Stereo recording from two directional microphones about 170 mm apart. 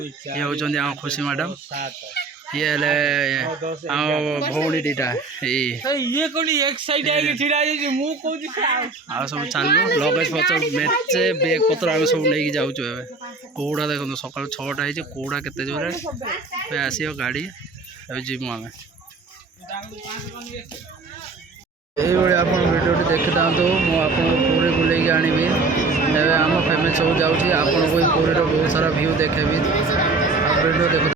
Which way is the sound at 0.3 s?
Centre (ahead or behind).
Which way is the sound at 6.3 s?
20° right (ahead or behind).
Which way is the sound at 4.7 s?
10° left (ahead or behind).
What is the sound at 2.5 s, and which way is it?
Speech, centre (ahead or behind).